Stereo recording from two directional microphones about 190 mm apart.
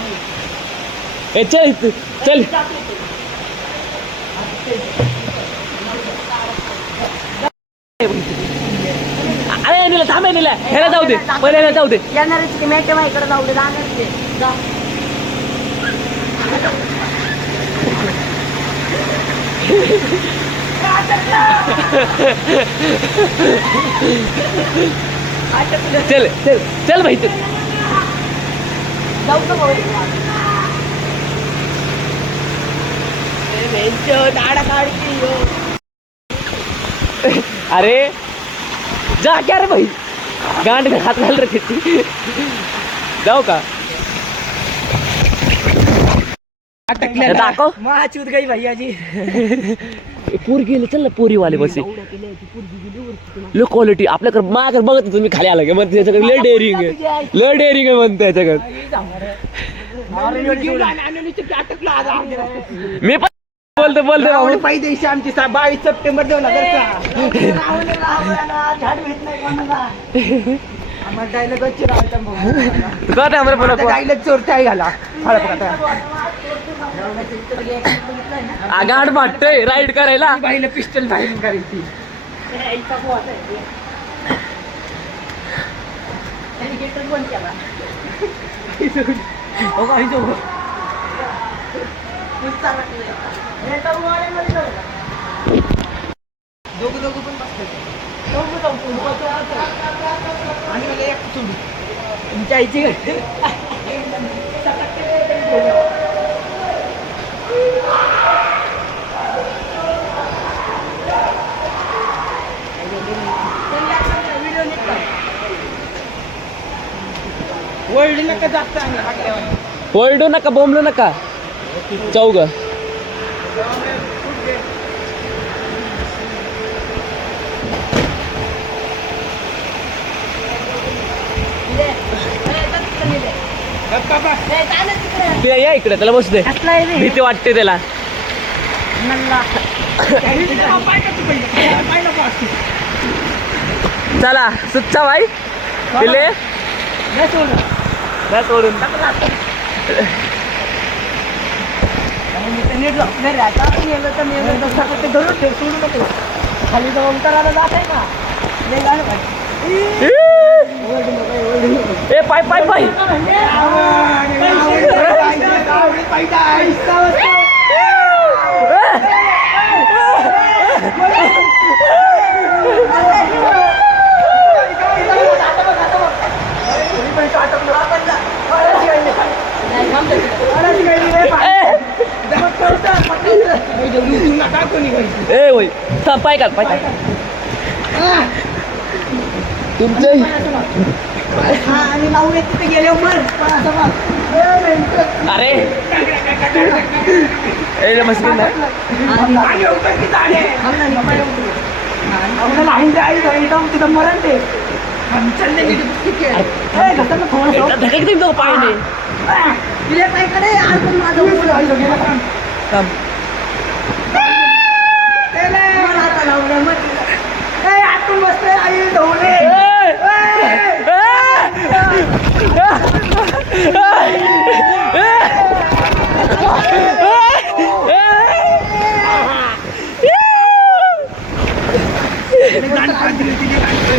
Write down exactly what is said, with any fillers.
ए चल चल अरे निला थांबे निला ह्याला जाऊ दे पहिले ह्याला जाऊ दे येणारच की मॅच इकडे जाऊ दे जाणारच की जा चल चल चल भाई चल जाऊ नको दाडा काढी अरे जा क्या रे भाई गांड में हाथ घाल रखी थी जाओ का दाखव चूत गई भैया जी पूर गेले चल ना पोरी वाले बसे लो क्वालिटी आपल्याकडे माग बघत तुम्ही खाली आला का म्हणते त्याच्याकडे लय डेअरिंग आहे लय डेअरिंग आहे म्हणते त्याच्याकडे मी पण बोलतो बोलतो पैसे आमची बावीस सप्टेंबर दोन हजार डायलॉग चोरता घाला आगाड वाटतंय राईड करायला बाईला पिस्टल फायरिंग करायची दोघं दोघं पण आणि मला एक सोडू तुमच्या आईची ओरडू नका जास्त ओरडू नका बोंबलू नका चौघ या इकडे त्याला बसू दे भीती वाटते त्याला चला सुच्चा भाई दिले सोडून खाली जाऊन करायला जात आहे का ए पाय पाय पाय ए वय पाय काढ पाय काढ तुमचे अरे ए मस्ती नाही तिथं मरण ते धडकते तो पाय नाही आतून बसते आई धवले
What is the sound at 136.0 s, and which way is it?
Speech, centre (ahead or behind).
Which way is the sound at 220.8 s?
20° left (ahead or behind).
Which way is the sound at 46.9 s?
55° left (ahead or behind).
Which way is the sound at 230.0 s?
45° left (ahead or behind).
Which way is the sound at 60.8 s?
40° right (ahead or behind).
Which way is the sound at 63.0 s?
5° right (ahead or behind).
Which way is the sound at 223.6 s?
30° left (ahead or behind).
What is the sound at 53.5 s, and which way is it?
Speech, 10° right (ahead or behind).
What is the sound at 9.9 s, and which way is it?
A man's voice, 20° right (ahead or behind).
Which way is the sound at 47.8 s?
50° right (ahead or behind).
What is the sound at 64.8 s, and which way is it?
A woman's voice, 20° left (ahead or behind).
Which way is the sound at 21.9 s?
Centre (ahead or behind).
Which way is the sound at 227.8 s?
55° left (ahead or behind).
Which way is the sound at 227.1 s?
35° left (ahead or behind).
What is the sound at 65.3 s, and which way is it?
Speech, 5° right (ahead or behind).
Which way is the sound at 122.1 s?
30° right (ahead or behind).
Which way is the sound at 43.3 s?
5° left (ahead or behind).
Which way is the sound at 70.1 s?
20° right (ahead or behind).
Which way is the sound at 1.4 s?
30° right (ahead or behind).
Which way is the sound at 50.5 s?
40° right (ahead or behind).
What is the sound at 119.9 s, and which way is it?
Speech, 25° right (ahead or behind).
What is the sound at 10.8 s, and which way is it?
Speech, 5° left (ahead or behind).